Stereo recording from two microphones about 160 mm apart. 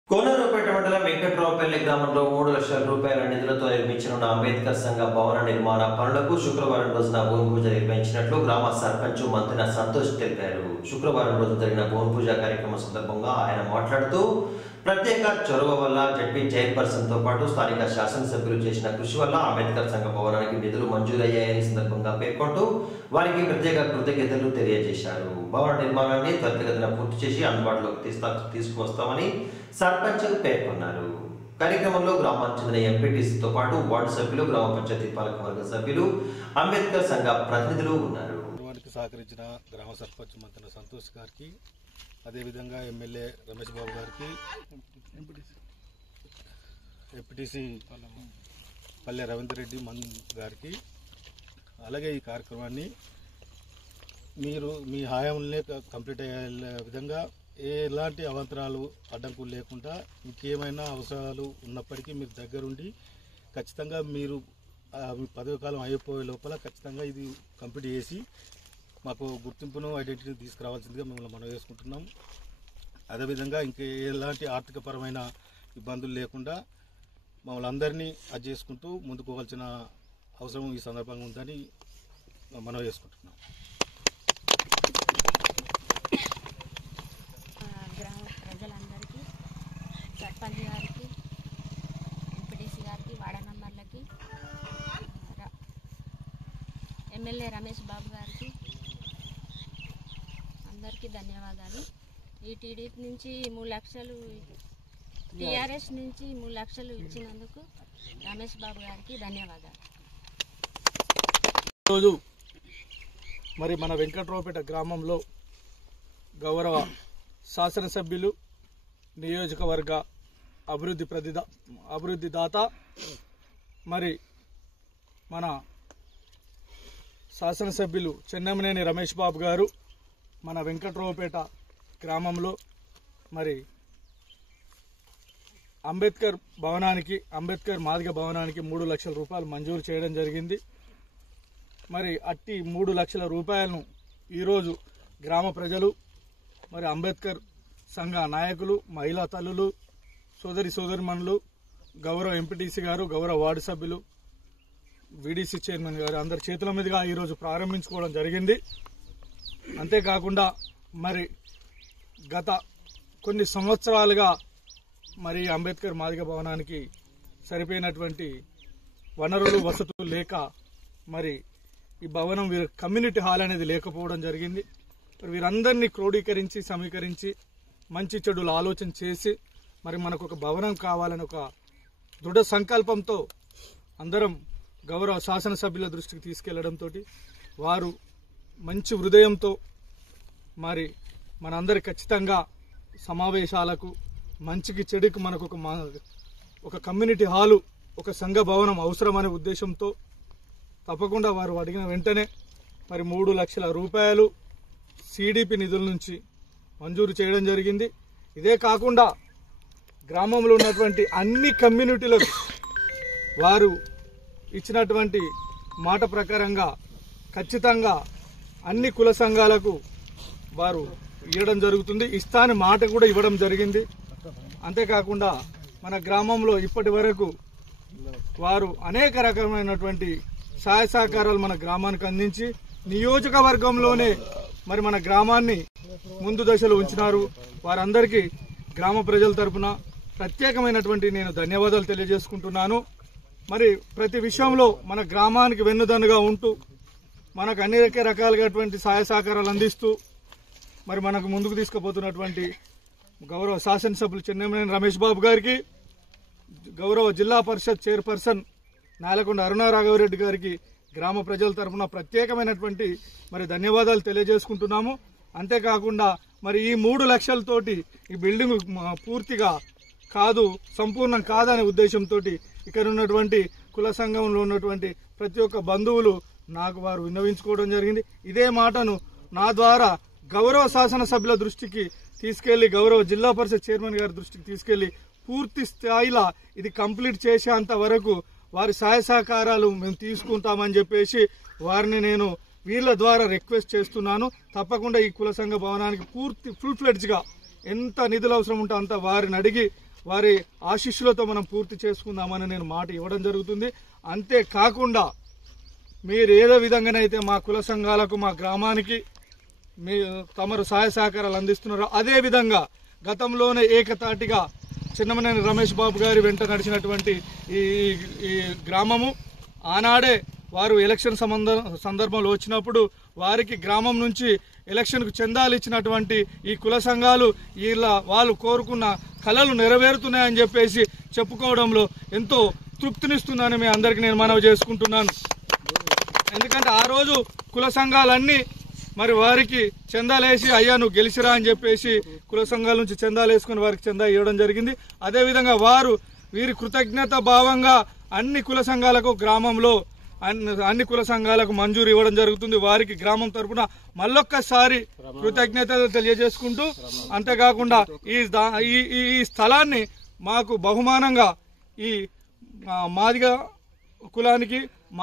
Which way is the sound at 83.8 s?
50° left (ahead or behind).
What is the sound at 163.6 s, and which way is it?
A man's voice, 20° left (ahead or behind).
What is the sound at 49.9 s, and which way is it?
Speech, 35° left (ahead or behind).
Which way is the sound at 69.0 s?
5° left (ahead or behind).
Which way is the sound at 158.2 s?
15° right (ahead or behind).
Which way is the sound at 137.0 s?
15° left (ahead or behind).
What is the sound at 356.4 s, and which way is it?
Speech, 5° left (ahead or behind).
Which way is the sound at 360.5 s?
5° left (ahead or behind).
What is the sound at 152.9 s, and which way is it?
Speech, 15° left (ahead or behind).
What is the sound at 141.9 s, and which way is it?
Speech, 15° left (ahead or behind).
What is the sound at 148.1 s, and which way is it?
Speech, 20° left (ahead or behind).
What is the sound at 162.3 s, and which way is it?
A man's voice, 15° left (ahead or behind).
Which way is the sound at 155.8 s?
20° left (ahead or behind).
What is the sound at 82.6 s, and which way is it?
Speech, 5° left (ahead or behind).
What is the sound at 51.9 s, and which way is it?
Speech, 10° right (ahead or behind).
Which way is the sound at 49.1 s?
10° left (ahead or behind).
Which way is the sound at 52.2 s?
5° left (ahead or behind).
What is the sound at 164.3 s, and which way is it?
Chicken, 45° left (ahead or behind).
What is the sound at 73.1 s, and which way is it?
Speech, 5° left (ahead or behind).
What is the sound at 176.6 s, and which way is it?
A man's voice, 20° left (ahead or behind).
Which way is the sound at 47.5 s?
Centre (ahead or behind).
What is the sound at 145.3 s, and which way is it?
Speech, 20° left (ahead or behind).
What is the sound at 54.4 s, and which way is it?
Speech, 5° left (ahead or behind).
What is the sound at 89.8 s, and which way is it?
Vehicle, 45° left (ahead or behind).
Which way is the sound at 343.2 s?
Centre (ahead or behind).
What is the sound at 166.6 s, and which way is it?
Speech, 20° right (ahead or behind).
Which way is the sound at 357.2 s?
20° right (ahead or behind).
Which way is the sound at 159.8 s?
20° left (ahead or behind).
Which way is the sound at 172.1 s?
15° left (ahead or behind).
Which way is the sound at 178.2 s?
20° left (ahead or behind).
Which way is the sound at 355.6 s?
20° right (ahead or behind).